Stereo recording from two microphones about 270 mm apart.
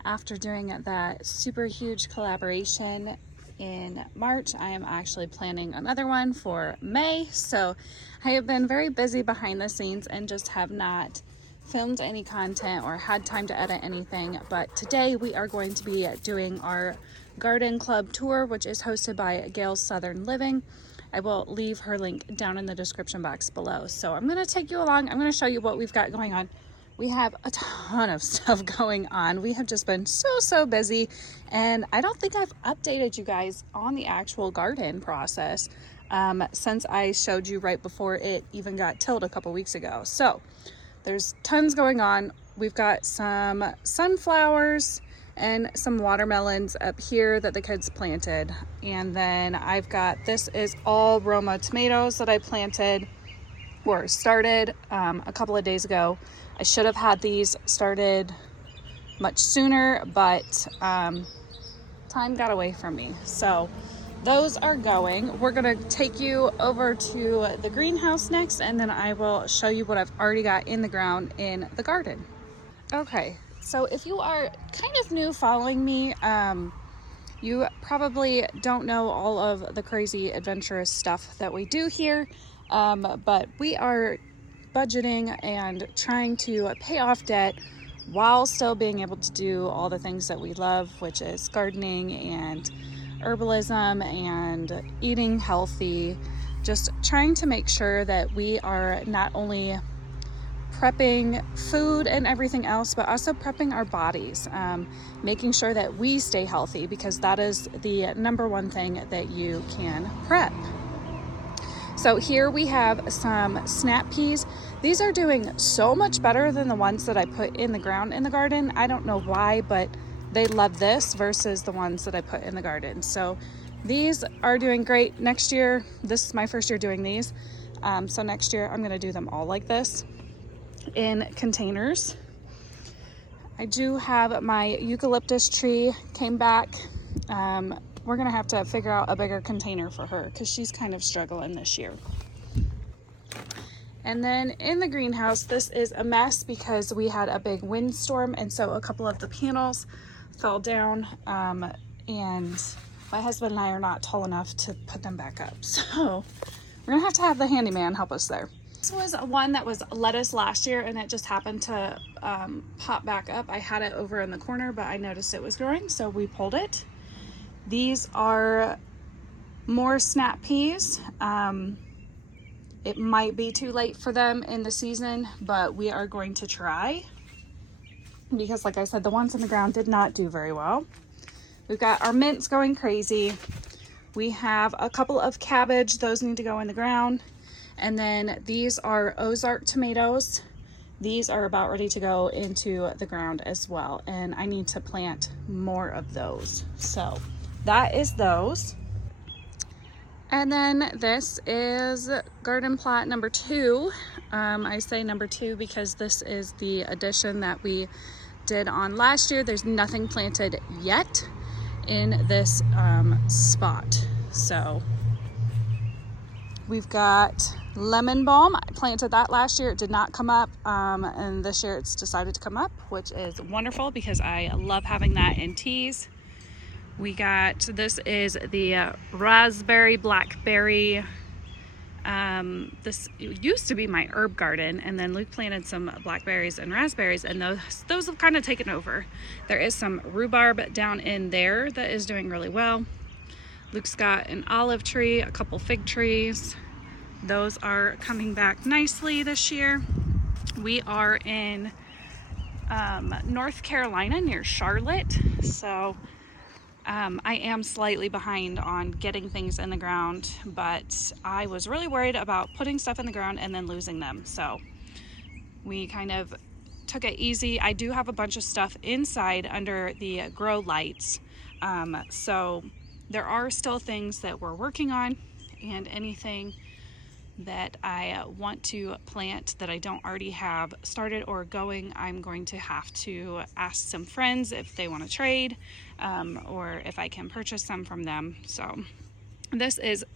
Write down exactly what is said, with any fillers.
after doing that super huge collaboration in March, I am actually planning another one for May. So I have been very busy behind the scenes and just have not filmed any content or had time to edit anything. But today we are going to be doing our garden club tour, which is hosted by Gail's Southern Living. I will leave her link down in the description box below. So I'm going to take you along. I'm going to show you what we've got going on. We have a ton of stuff going on. We have just been so, so busy. And I don't think I've updated you guys on the actual garden process um, since I showed you right before it even got tilled a couple weeks ago. So there's tons going on. We've got some sunflowers and some watermelons up here that the kids planted. And then I've got, this is all Roma tomatoes that I planted or started um, a couple of days ago. I should have had these started much sooner, but um, time got away from me. So those are going. We're gonna take you over to the greenhouse next, and then I will show you what I've already got in the ground in the garden. Okay, so if you are kind of new following me, um, you probably don't know all of the crazy adventurous stuff that we do here, um, but we are budgeting and trying to pay off debt while still being able to do all the things that we love, which is gardening and herbalism and eating healthy. Just trying to make sure that we are not only prepping food and everything else, but also prepping our bodies, um, making sure that we stay healthy, because that is the number one thing that you can prep. So here we have some snap peas. These are doing so much better than the ones that I put in the ground in the garden. I don't know why, but they love this versus the ones that I put in the garden. So these are doing great. Next year, this is my first year doing these. Um, so next year I'm gonna do them all like this in containers. I do have my eucalyptus tree came back. Um, we're gonna have to figure out a bigger container for her because she's kind of struggling this year. And then in the greenhouse, this is a mess because we had a big windstorm, and so a couple of the panels fell down, um, and my husband and I are not tall enough to put them back up. So we're gonna have to have the handyman help us there. This was one that was lettuce last year, and it just happened to um, pop back up. I had it over in the corner, but I noticed it was growing, so we pulled it. These are more snap peas. Um, it might be too late for them in the season, but we are going to try, because like I said, the ones in the ground did not do very well. We've got our mints going crazy. We have a couple of cabbage. Those need to go in the ground. And then these are Ozark tomatoes. These are about ready to go into the ground as well. And I need to plant more of those. So that is those. And then this is garden plot number two. Um, I say number two because this is the addition that we did on last year. There's nothing planted yet in this um, spot. So we've got lemon balm. I planted that last year. It did not come up, um, and this year it's decided to come up, which is wonderful because I love having that in teas. We got, this is the uh, raspberry blackberry. Um, this used to be my herb garden, and then Luke planted some blackberries and raspberries, and those those have kind of taken over. There is some rhubarb down in there that is doing really well. Luke's got an olive tree, a couple fig trees. Those are coming back nicely this year. We are in um, North Carolina near Charlotte, so um, I am slightly behind on getting things in the ground, but I was really worried about putting stuff in the ground and then losing them. So we kind of took it easy. I do have a bunch of stuff inside under the grow lights. Um, so there are still things that we're working on, and anything that I want to plant that I don't already have started or going, I'm going to have to ask some friends if they want to trade, um, or if I can purchase some from them. So this is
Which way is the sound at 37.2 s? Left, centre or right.
Centre.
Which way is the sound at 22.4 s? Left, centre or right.
Centre.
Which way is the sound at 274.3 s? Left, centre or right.
Centre.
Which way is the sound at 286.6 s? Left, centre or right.
Centre.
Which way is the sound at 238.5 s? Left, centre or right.
Centre.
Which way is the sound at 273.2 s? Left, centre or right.
Centre.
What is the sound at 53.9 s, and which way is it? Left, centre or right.
Speech, centre.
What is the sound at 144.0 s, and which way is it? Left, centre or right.
Speech, centre.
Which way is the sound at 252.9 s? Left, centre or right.
Centre.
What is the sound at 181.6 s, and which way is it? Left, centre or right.
Speech, centre.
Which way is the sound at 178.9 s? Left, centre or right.
Centre.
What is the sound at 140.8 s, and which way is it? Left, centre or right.
A woman's voice, left.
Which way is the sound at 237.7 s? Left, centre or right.
Right.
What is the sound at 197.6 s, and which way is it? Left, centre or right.
Speech, centre.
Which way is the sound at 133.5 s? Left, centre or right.
Centre.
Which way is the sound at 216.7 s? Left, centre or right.
Centre.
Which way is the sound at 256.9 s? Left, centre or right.
Centre.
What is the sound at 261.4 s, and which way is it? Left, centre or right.
Speech, centre.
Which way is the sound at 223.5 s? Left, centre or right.
Centre.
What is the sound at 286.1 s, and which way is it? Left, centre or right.
Speech, centre.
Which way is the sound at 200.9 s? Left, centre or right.
Centre.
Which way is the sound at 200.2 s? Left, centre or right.
Centre.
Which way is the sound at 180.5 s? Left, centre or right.
Centre.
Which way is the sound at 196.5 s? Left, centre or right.
Right.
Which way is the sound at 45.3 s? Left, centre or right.
Centre.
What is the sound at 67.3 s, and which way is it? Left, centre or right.
Speech, left.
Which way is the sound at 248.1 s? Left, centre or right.
Centre.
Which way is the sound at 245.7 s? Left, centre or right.
Centre.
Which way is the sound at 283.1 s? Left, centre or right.
Centre.